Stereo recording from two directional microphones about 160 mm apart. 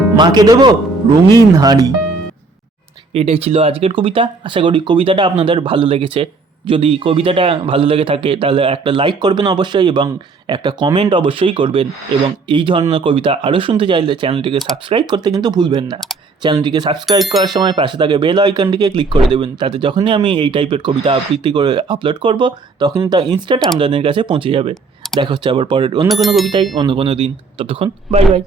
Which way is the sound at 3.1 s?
40° right (ahead or behind).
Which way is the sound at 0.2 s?
25° right (ahead or behind).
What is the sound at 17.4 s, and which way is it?
Speech, 25° right (ahead or behind).